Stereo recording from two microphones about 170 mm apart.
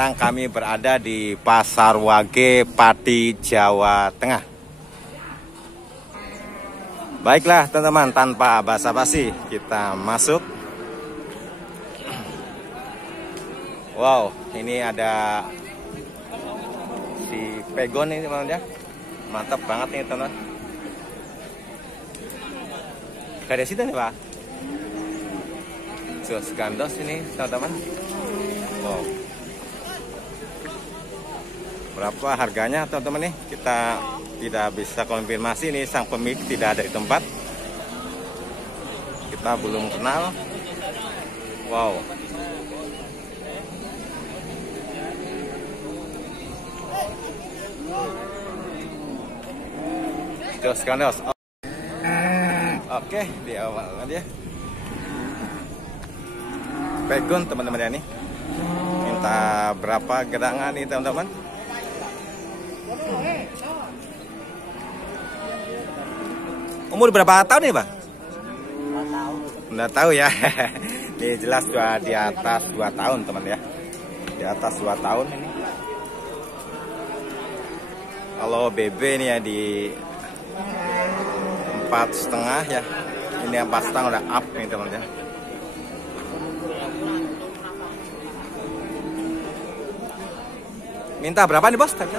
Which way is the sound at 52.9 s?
Centre (ahead or behind).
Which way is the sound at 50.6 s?
5° left (ahead or behind).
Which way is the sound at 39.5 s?
5° right (ahead or behind).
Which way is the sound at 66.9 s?
Centre (ahead or behind).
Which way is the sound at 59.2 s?
Centre (ahead or behind).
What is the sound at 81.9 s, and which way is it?
Speech, centre (ahead or behind).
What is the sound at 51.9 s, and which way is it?
Sheep, 65° left (ahead or behind).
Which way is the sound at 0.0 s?
5° left (ahead or behind).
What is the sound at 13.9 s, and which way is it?
Speech, 5° left (ahead or behind).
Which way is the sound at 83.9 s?
5° right (ahead or behind).